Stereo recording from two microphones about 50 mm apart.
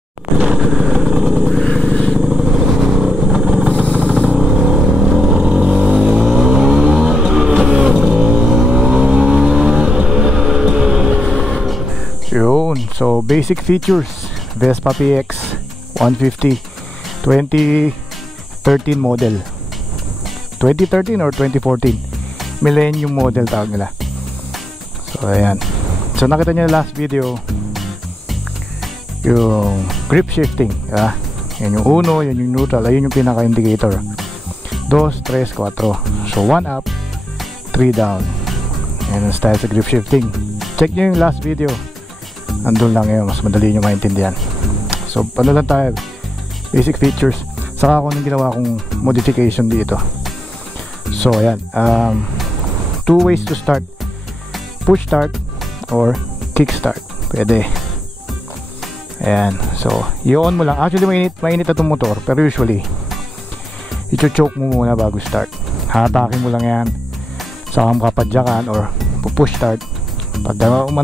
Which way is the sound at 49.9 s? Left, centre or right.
Right.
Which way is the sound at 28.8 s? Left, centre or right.
Centre.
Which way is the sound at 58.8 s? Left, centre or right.
Centre.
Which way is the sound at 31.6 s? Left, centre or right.
Centre.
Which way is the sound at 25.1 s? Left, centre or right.
Centre.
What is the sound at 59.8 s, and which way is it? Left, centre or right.
Speech, centre.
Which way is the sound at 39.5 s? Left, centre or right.
Centre.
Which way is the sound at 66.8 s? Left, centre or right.
Centre.